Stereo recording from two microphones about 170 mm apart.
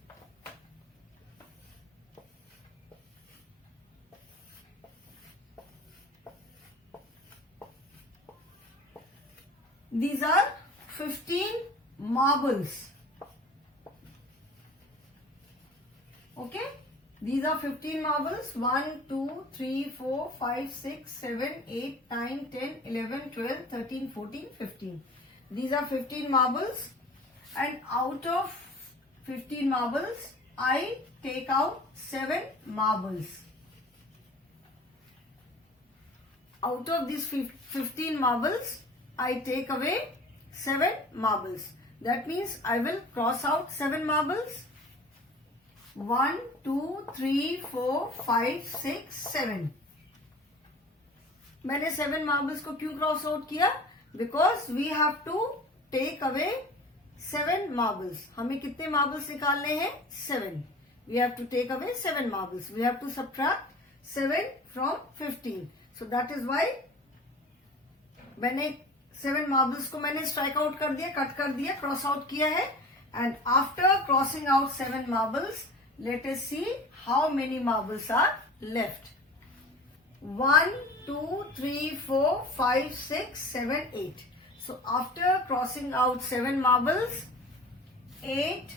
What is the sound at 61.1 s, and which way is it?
A woman's voice, 20° left (ahead or behind).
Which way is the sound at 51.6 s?
15° left (ahead or behind).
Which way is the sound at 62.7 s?
20° left (ahead or behind).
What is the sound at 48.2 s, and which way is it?
A woman's voice, 25° left (ahead or behind).